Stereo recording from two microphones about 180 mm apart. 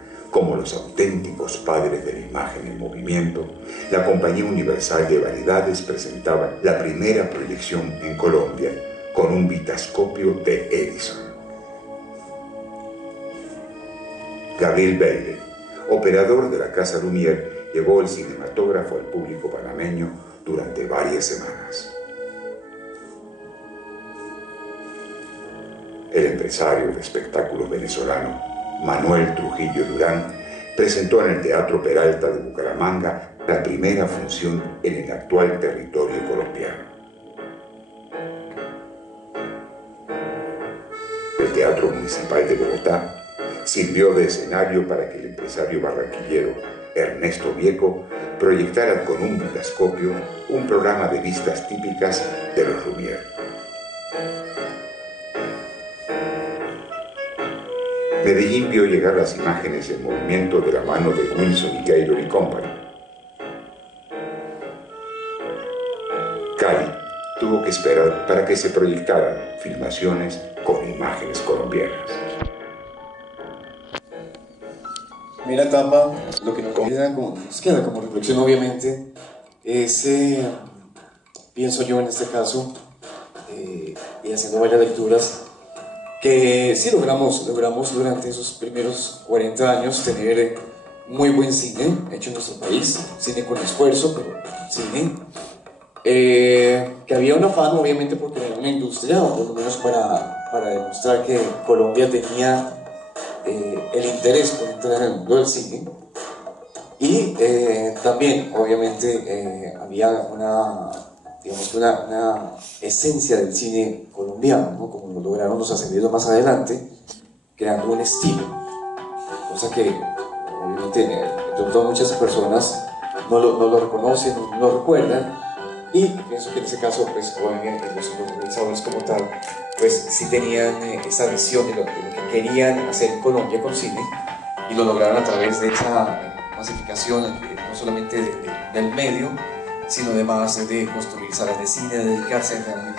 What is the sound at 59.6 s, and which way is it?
Speech, centre (ahead or behind).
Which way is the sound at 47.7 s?
20° right (ahead or behind).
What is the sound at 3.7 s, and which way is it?
Speech, 20° right (ahead or behind).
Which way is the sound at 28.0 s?
15° right (ahead or behind).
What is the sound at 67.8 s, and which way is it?
Speech, 20° right (ahead or behind).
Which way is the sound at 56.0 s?
20° right (ahead or behind).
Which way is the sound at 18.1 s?
20° right (ahead or behind).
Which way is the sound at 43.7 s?
20° right (ahead or behind).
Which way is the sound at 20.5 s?
20° right (ahead or behind).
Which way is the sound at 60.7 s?
20° right (ahead or behind).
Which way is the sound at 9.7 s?
20° right (ahead or behind).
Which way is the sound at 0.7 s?
20° right (ahead or behind).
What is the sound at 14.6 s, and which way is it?
Speech, 20° right (ahead or behind).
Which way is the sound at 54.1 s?
20° right (ahead or behind).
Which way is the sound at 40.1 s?
20° right (ahead or behind).